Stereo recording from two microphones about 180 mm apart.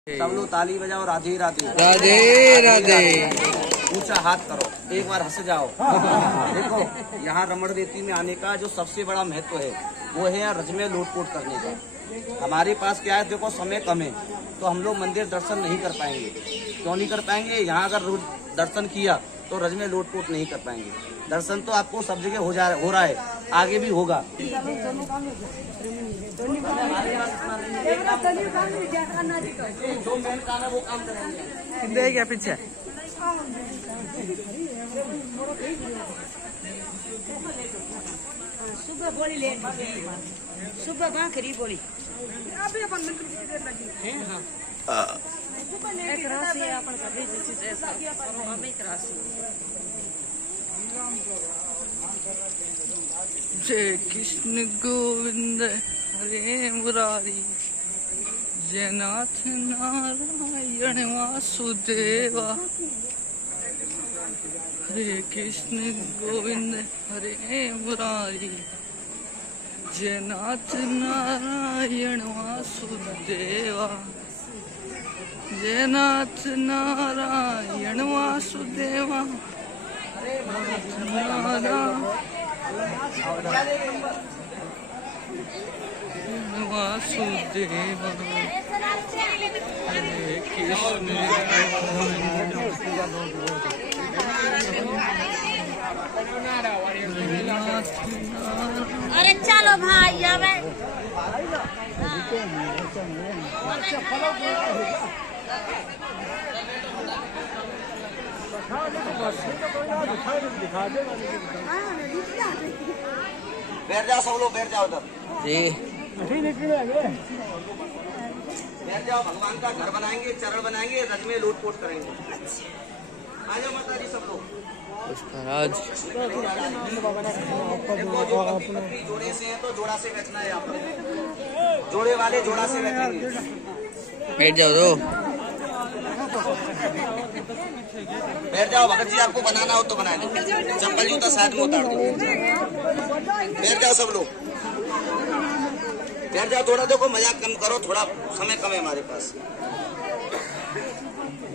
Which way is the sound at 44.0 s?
35° right (ahead or behind).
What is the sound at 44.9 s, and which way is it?
Burping, 20° right (ahead or behind).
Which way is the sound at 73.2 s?
40° right (ahead or behind).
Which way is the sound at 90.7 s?
25° right (ahead or behind).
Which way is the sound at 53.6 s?
25° right (ahead or behind).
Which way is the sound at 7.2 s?
55° right (ahead or behind).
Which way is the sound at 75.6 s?
30° right (ahead or behind).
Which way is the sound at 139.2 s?
25° right (ahead or behind).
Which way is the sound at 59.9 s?
35° right (ahead or behind).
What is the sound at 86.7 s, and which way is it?
Chatter, 30° right (ahead or behind).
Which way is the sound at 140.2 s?
55° right (ahead or behind).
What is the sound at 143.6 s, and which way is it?
Speech, 20° right (ahead or behind).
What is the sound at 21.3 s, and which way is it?
Speech, centre (ahead or behind).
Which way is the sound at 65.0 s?
35° right (ahead or behind).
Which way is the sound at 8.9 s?
5° right (ahead or behind).